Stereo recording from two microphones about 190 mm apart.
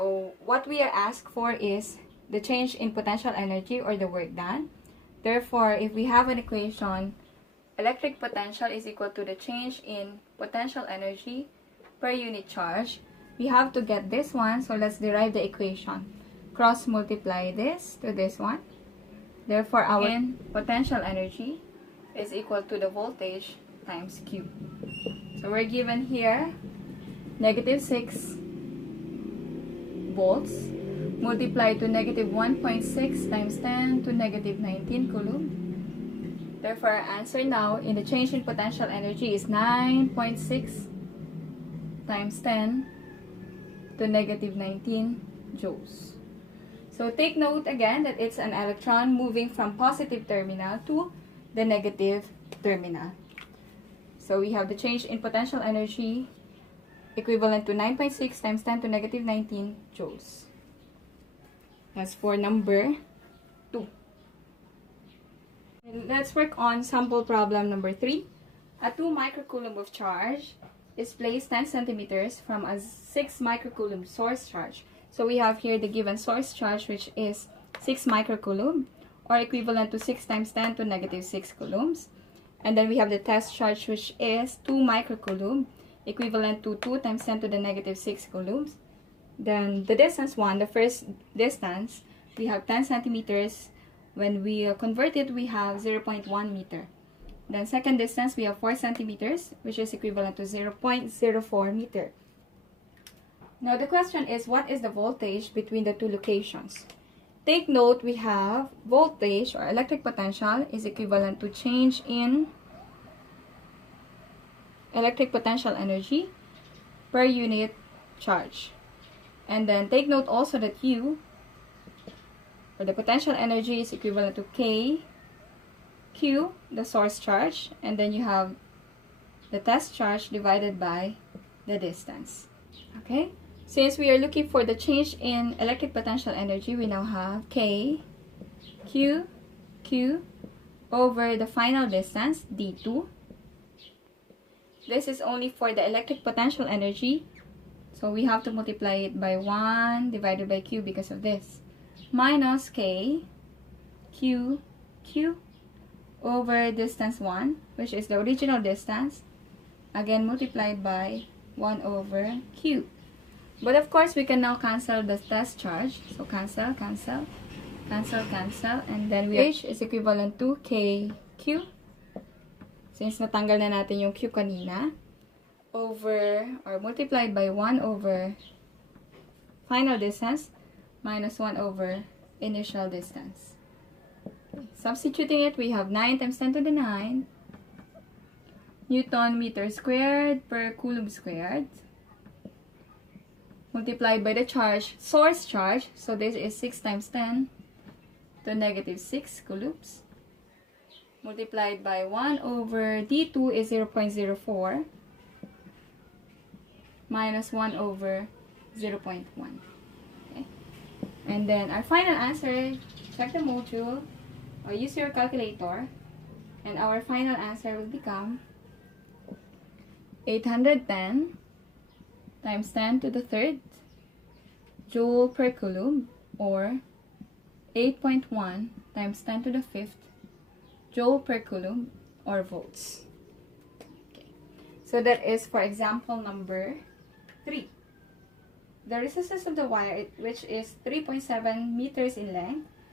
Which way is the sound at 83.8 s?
35° right (ahead or behind).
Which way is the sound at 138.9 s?
25° right (ahead or behind).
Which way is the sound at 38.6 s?
40° left (ahead or behind).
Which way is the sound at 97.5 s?
30° right (ahead or behind).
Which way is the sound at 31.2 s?
15° left (ahead or behind).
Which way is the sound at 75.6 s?
30° right (ahead or behind).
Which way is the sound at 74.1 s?
40° right (ahead or behind).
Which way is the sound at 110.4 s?
20° right (ahead or behind).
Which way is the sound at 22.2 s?
10° left (ahead or behind).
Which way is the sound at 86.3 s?
30° right (ahead or behind).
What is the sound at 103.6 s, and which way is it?
Speech, 40° right (ahead or behind).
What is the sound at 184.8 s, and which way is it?
Speech, 25° right (ahead or behind).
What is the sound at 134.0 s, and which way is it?
A woman's voice, 35° right (ahead or behind).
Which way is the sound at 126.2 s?
30° right (ahead or behind).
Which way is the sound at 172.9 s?
30° right (ahead or behind).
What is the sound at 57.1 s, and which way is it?
A woman's voice, 30° left (ahead or behind).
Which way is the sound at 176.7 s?
25° right (ahead or behind).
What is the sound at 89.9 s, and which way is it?
Speech, 35° right (ahead or behind).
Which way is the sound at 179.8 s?
30° right (ahead or behind).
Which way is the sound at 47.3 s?
40° left (ahead or behind).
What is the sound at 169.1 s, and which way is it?
A woman's voice, 25° right (ahead or behind).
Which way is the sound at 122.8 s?
30° right (ahead or behind).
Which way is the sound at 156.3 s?
20° right (ahead or behind).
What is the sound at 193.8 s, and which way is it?
Speech, 20° right (ahead or behind).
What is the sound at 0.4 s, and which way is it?
A woman's voice, 25° left (ahead or behind).